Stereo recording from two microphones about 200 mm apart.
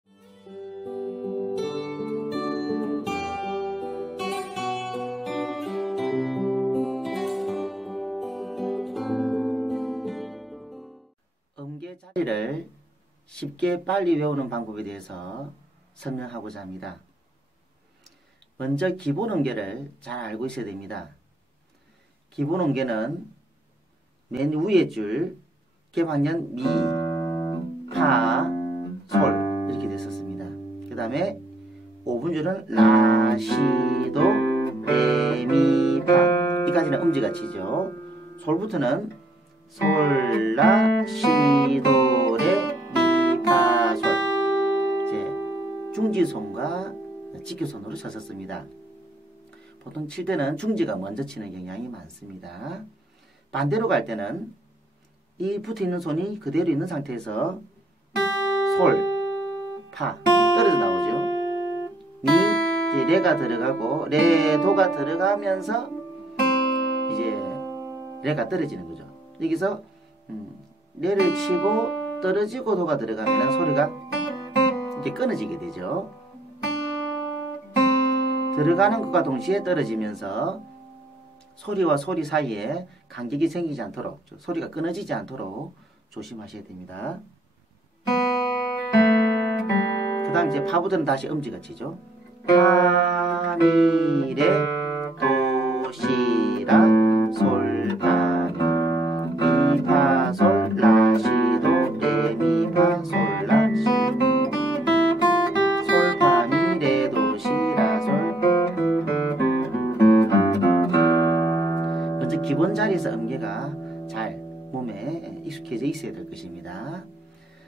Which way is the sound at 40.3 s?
Centre (ahead or behind).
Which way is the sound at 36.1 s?
15° left (ahead or behind).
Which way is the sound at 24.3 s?
Centre (ahead or behind).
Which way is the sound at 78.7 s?
Centre (ahead or behind).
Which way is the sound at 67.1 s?
60° right (ahead or behind).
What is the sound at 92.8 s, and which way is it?
Music, centre (ahead or behind).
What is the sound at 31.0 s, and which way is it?
Speech, centre (ahead or behind).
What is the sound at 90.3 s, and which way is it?
Speech, centre (ahead or behind).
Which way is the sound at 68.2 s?
Centre (ahead or behind).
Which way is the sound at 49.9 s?
5° left (ahead or behind).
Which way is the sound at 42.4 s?
Centre (ahead or behind).